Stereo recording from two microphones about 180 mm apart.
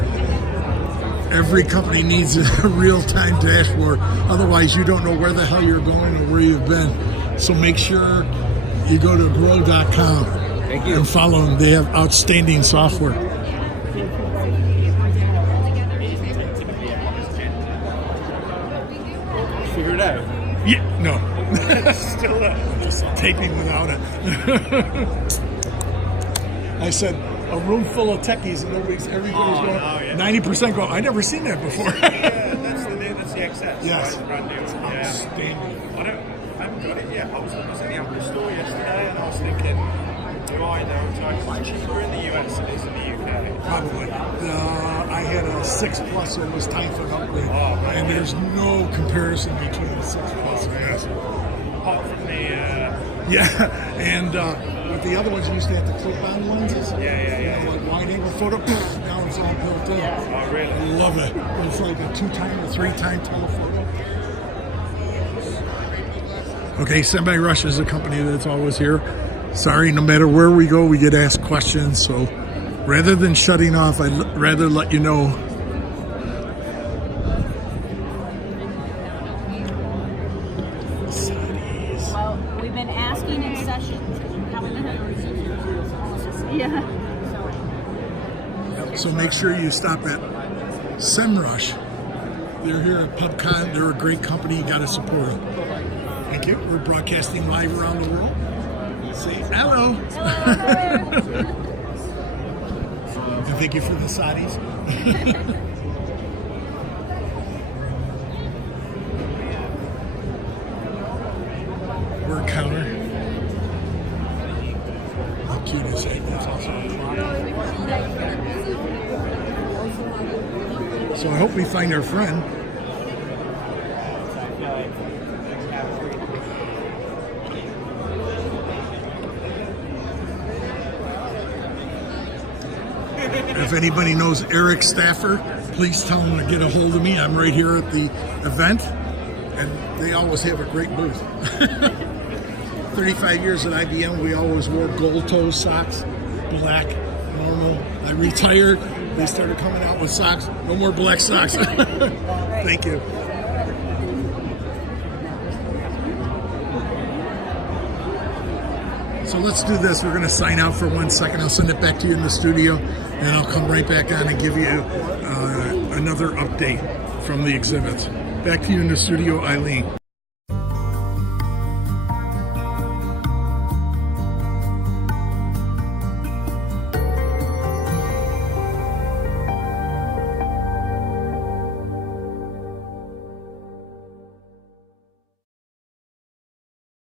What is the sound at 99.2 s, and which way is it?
Speech, 35° right (ahead or behind).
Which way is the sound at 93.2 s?
35° right (ahead or behind).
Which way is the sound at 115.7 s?
30° right (ahead or behind).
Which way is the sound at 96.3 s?
50° right (ahead or behind).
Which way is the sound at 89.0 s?
25° right (ahead or behind).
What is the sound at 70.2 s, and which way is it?
A man's voice, 15° right (ahead or behind).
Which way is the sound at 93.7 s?
35° right (ahead or behind).